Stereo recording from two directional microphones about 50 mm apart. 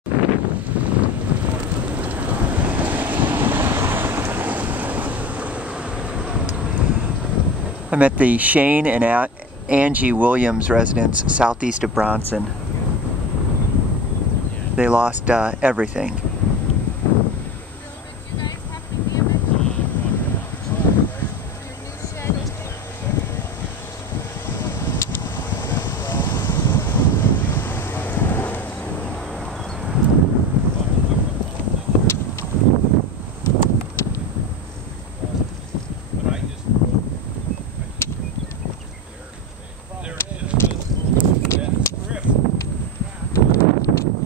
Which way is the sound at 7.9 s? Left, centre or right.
Right.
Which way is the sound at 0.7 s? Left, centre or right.
Right.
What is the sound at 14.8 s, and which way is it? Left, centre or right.
Speech, right.